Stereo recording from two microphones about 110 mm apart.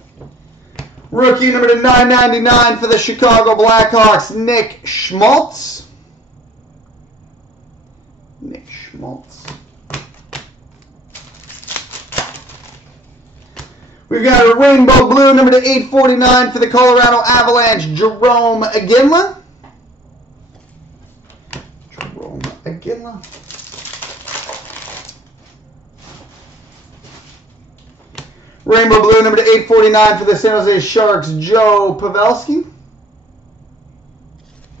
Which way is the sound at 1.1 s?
30° left (ahead or behind).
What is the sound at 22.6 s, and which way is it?
Finger snapping, 20° left (ahead or behind).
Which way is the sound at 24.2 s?
15° left (ahead or behind).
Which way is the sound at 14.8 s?
30° left (ahead or behind).